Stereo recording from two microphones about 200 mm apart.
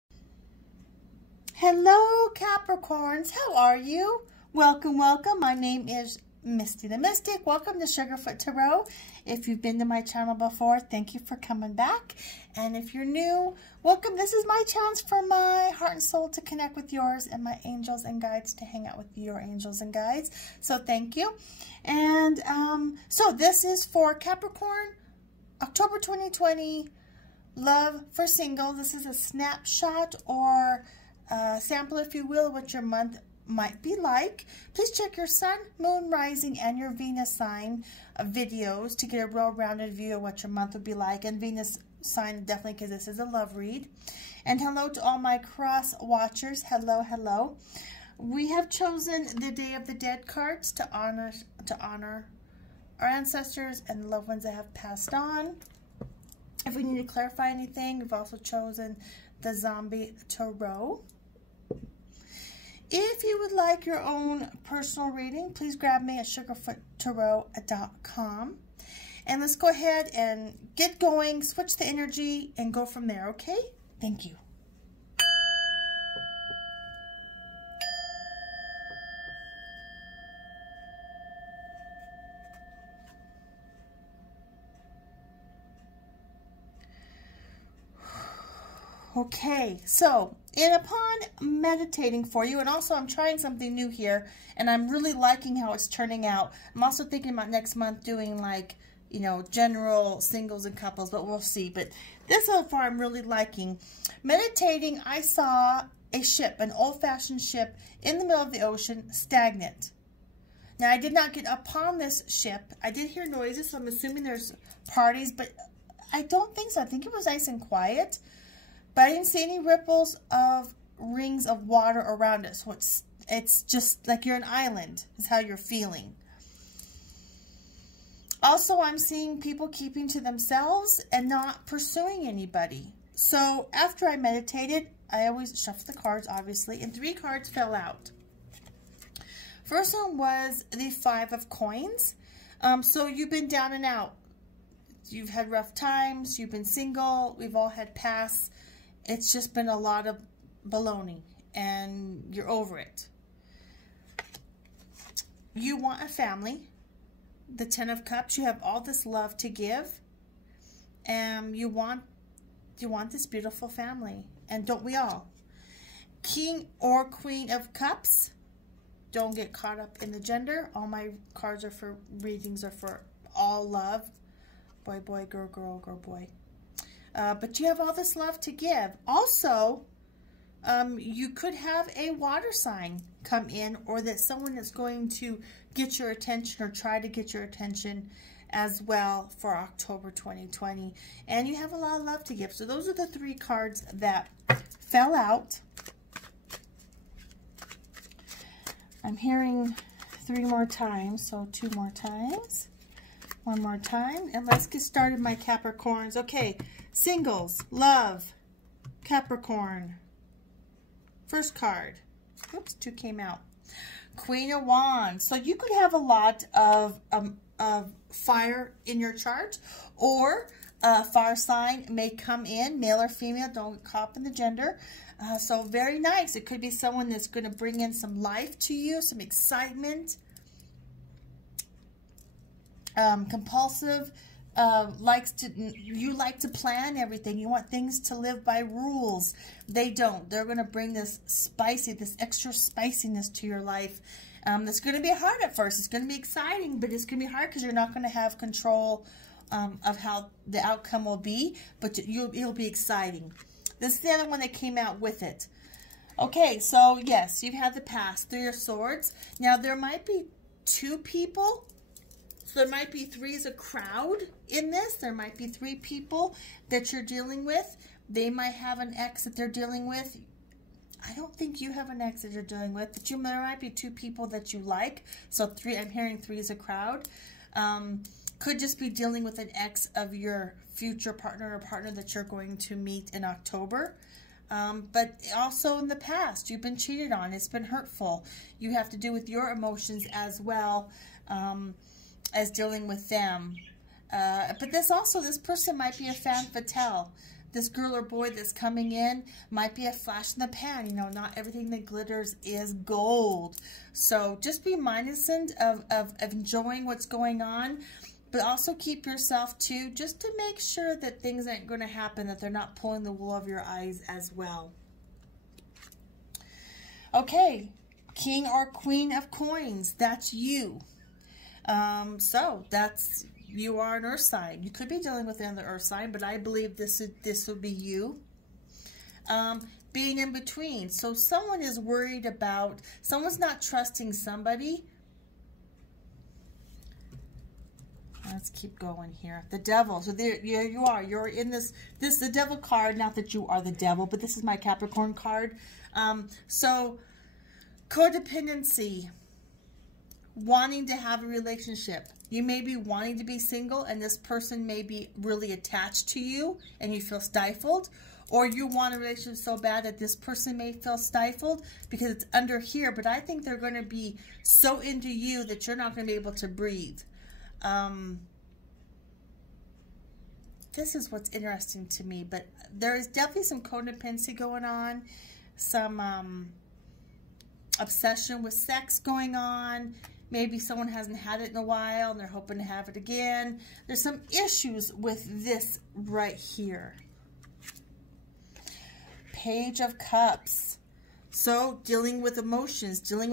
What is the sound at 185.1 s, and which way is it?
A woman's voice, 55° left (ahead or behind).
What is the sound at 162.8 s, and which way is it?
Speech, 50° left (ahead or behind).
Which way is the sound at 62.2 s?
50° left (ahead or behind).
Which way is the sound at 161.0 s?
50° left (ahead or behind).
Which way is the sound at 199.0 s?
40° left (ahead or behind).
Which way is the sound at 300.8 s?
45° left (ahead or behind).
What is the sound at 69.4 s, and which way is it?
A woman's voice, 50° left (ahead or behind).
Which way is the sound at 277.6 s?
50° left (ahead or behind).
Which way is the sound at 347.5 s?
50° left (ahead or behind).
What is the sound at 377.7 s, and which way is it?
A woman's voice, 50° left (ahead or behind).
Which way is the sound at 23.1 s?
45° left (ahead or behind).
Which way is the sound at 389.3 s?
45° left (ahead or behind).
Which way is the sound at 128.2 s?
45° left (ahead or behind).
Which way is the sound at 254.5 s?
45° left (ahead or behind).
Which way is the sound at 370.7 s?
50° left (ahead or behind).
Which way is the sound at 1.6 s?
40° left (ahead or behind).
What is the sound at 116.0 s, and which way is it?
A woman's voice, 40° left (ahead or behind).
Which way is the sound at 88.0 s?
45° left (ahead or behind).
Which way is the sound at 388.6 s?
50° left (ahead or behind).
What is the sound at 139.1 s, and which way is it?
A woman's voice, 50° left (ahead or behind).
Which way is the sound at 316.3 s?
50° left (ahead or behind).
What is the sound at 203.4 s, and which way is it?
A woman's voice, 45° left (ahead or behind).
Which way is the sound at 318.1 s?
40° left (ahead or behind).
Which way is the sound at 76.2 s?
30° right (ahead or behind).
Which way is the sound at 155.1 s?
50° left (ahead or behind).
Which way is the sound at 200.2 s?
40° left (ahead or behind).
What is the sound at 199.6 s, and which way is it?
Shuffling cards, 10° left (ahead or behind).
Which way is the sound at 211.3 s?
45° left (ahead or behind).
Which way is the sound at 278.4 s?
50° left (ahead or behind).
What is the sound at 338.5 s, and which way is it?
A woman's voice, 50° left (ahead or behind).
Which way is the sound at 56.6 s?
45° left (ahead or behind).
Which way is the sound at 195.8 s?
10° left (ahead or behind).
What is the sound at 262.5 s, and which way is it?
A woman's voice, 60° left (ahead or behind).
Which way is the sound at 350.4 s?
50° left (ahead or behind).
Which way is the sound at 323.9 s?
55° left (ahead or behind).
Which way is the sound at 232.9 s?
45° left (ahead or behind).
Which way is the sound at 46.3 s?
45° left (ahead or behind).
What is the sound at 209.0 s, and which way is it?
A woman's voice, 45° left (ahead or behind).